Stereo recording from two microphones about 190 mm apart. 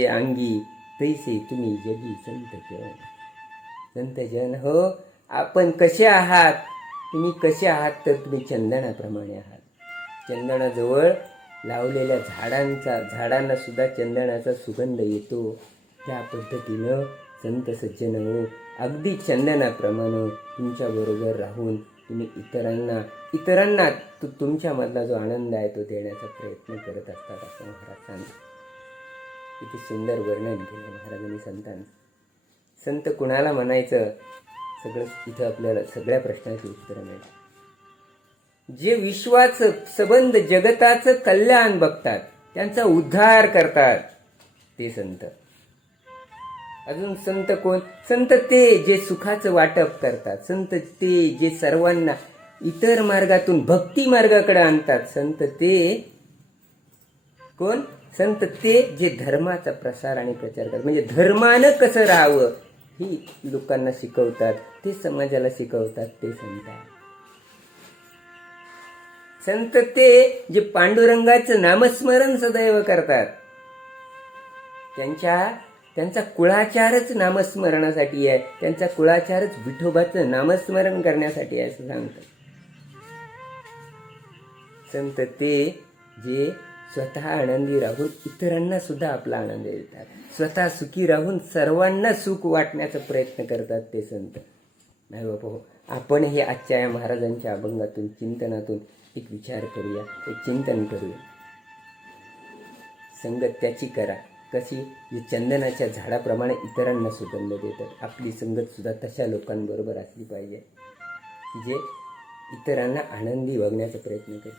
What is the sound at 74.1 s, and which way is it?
Music, centre (ahead or behind).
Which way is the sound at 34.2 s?
Centre (ahead or behind).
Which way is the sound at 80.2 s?
20° left (ahead or behind).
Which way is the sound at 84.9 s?
15° left (ahead or behind).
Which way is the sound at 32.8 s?
20° left (ahead or behind).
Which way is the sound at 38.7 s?
15° left (ahead or behind).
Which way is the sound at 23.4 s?
20° left (ahead or behind).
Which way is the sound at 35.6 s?
10° left (ahead or behind).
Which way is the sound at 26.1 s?
Centre (ahead or behind).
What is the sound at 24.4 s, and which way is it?
Speech, 15° left (ahead or behind).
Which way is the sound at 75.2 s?
15° left (ahead or behind).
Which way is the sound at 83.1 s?
Centre (ahead or behind).